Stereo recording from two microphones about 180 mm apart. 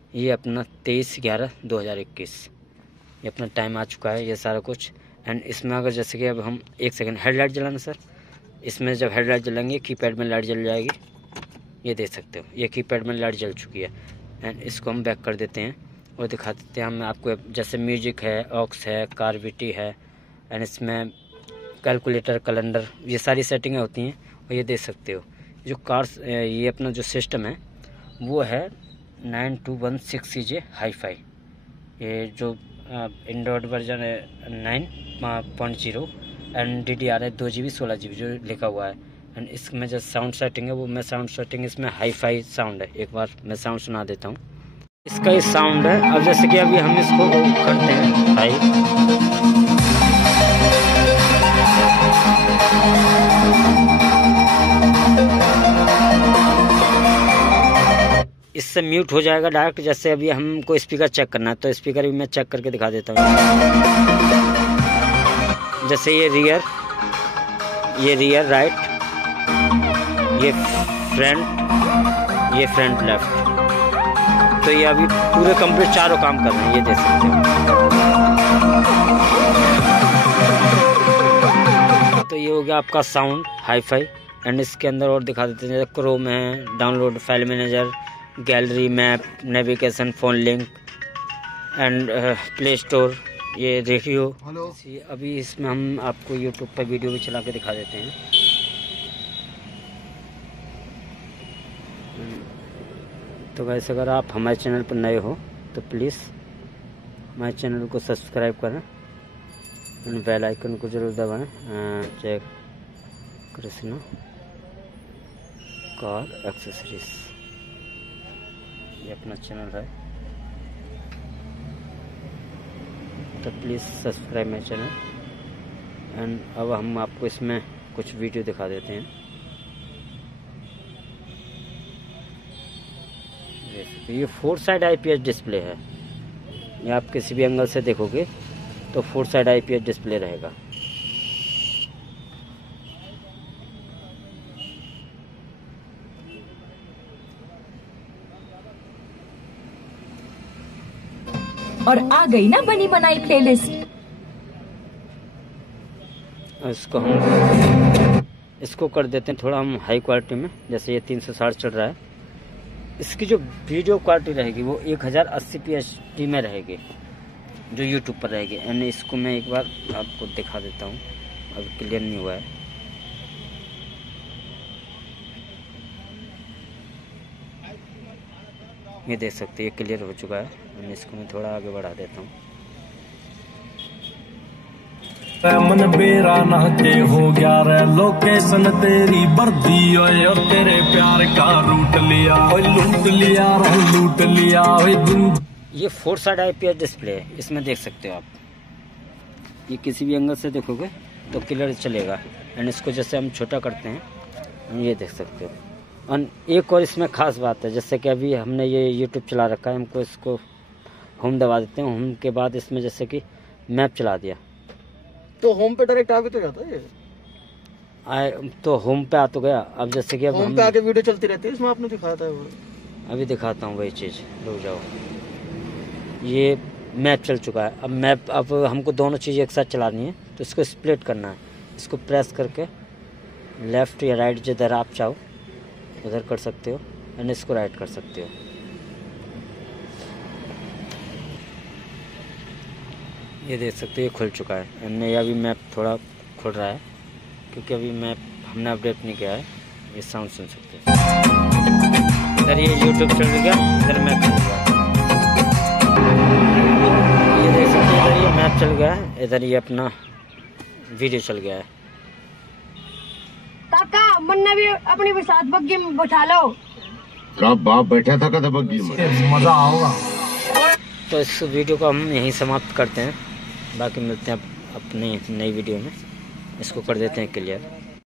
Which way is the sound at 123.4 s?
10° right (ahead or behind).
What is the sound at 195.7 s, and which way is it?
Speech, 25° right (ahead or behind).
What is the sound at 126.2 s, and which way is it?
Speech, 10° right (ahead or behind).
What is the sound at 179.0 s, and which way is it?
Speech, 15° right (ahead or behind).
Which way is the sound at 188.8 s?
50° right (ahead or behind).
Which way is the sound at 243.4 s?
10° right (ahead or behind).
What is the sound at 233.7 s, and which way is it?
Speech, 5° right (ahead or behind).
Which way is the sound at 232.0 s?
Centre (ahead or behind).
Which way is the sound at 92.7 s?
25° right (ahead or behind).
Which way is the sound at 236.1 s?
Centre (ahead or behind).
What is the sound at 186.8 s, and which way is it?
Music, 55° right (ahead or behind).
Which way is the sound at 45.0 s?
25° right (ahead or behind).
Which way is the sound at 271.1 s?
20° right (ahead or behind).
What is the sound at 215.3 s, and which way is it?
Speech, 55° left (ahead or behind).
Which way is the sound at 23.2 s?
10° right (ahead or behind).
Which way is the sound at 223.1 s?
5° right (ahead or behind).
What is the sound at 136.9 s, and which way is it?
Speech, 10° right (ahead or behind).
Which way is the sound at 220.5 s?
60° left (ahead or behind).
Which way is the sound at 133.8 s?
10° right (ahead or behind).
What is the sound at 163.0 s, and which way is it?
Speech, 10° right (ahead or behind).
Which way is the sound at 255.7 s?
50° right (ahead or behind).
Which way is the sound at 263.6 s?
60° right (ahead or behind).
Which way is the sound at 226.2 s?
Centre (ahead or behind).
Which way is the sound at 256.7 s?
60° right (ahead or behind).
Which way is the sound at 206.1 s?
10° right (ahead or behind).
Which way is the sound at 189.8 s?
60° right (ahead or behind).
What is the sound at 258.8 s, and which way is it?
Speech, 5° right (ahead or behind).